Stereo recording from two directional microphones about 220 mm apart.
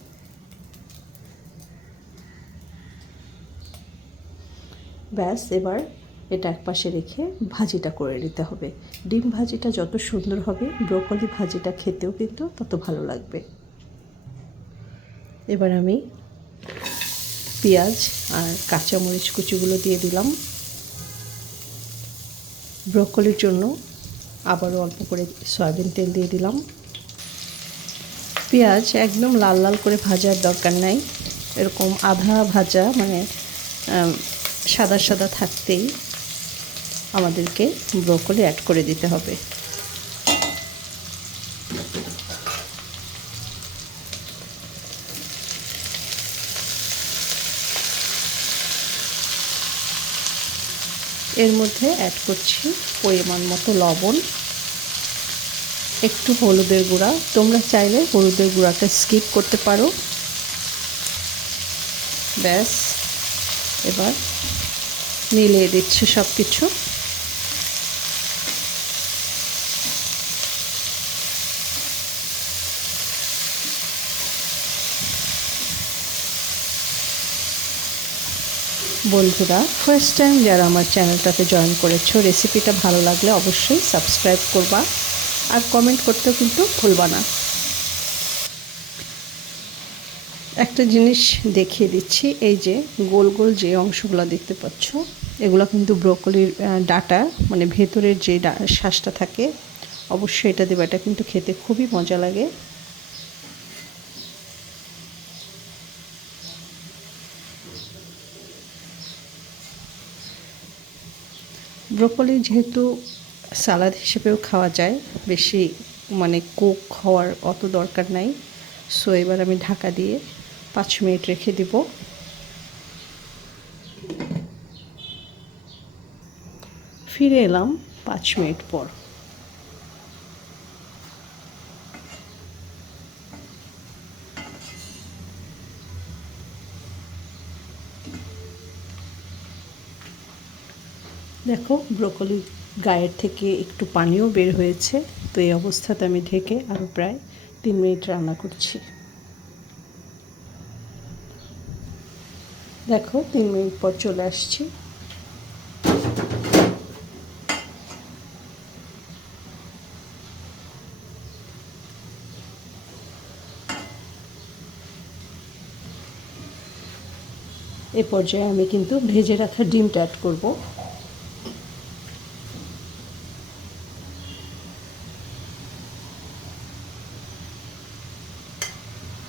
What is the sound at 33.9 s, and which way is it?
Speech, 40° right (ahead or behind).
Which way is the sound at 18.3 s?
35° right (ahead or behind).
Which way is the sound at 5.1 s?
15° left (ahead or behind).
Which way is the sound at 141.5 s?
30° left (ahead or behind).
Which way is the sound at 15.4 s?
45° right (ahead or behind).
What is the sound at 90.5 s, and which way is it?
Speech, 45° right (ahead or behind).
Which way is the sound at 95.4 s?
35° right (ahead or behind).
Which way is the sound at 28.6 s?
40° right (ahead or behind).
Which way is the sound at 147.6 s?
20° left (ahead or behind).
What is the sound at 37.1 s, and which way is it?
Speech, 40° right (ahead or behind).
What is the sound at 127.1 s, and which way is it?
Speech, 30° left (ahead or behind).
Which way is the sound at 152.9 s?
15° left (ahead or behind).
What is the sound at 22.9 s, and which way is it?
Speech, 40° right (ahead or behind).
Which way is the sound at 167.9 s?
25° left (ahead or behind).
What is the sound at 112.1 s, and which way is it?
Speech, 40° right (ahead or behind).